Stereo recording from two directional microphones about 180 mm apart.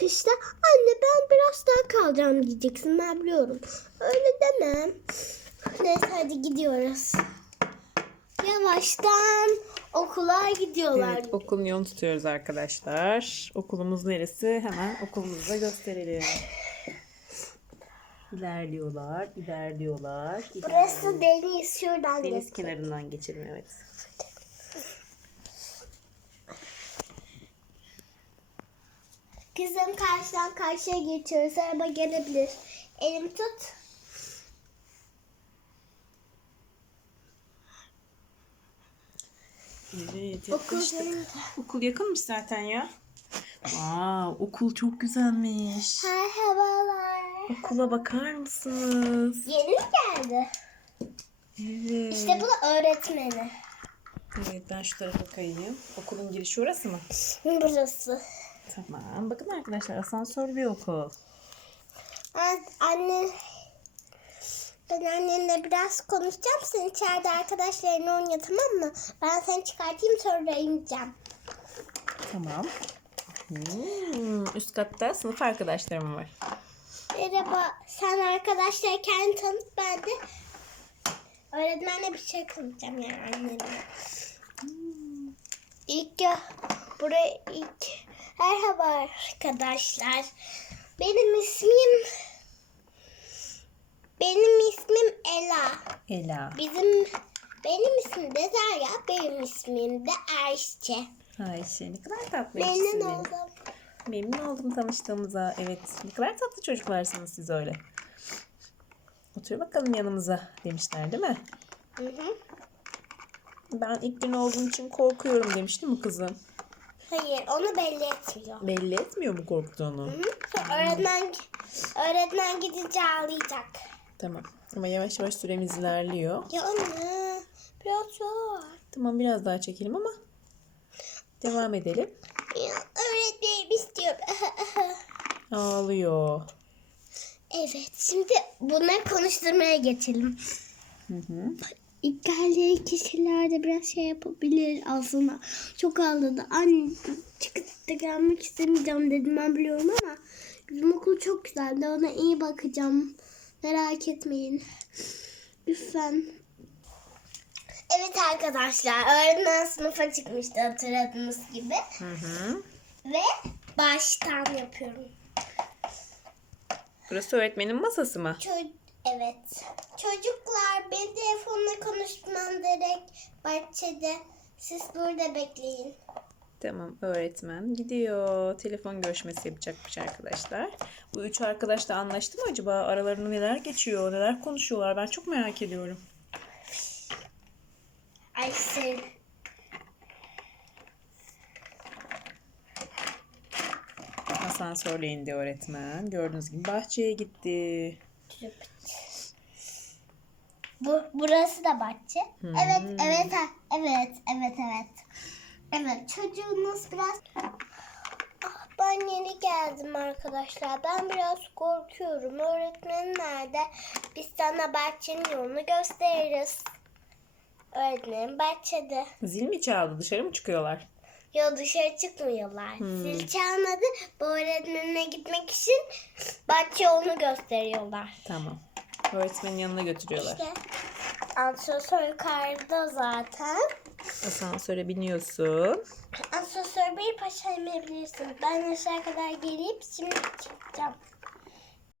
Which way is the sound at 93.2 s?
35° left (ahead or behind).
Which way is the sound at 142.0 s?
20° left (ahead or behind).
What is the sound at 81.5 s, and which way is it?
A child's voice, 20° left (ahead or behind).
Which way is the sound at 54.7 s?
25° right (ahead or behind).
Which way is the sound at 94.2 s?
40° left (ahead or behind).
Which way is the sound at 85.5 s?
30° left (ahead or behind).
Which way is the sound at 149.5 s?
15° left (ahead or behind).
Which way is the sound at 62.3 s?
35° left (ahead or behind).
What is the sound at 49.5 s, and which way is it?
A child's voice, 40° left (ahead or behind).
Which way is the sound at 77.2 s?
35° left (ahead or behind).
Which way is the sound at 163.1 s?
35° right (ahead or behind).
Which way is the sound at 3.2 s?
50° right (ahead or behind).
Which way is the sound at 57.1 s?
40° left (ahead or behind).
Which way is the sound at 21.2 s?
60° left (ahead or behind).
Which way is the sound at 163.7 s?
55° right (ahead or behind).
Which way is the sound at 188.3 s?
35° right (ahead or behind).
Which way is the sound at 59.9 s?
5° right (ahead or behind).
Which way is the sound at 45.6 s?
20° left (ahead or behind).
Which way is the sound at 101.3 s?
10° left (ahead or behind).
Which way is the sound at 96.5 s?
30° left (ahead or behind).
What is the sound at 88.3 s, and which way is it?
A child's voice, 15° left (ahead or behind).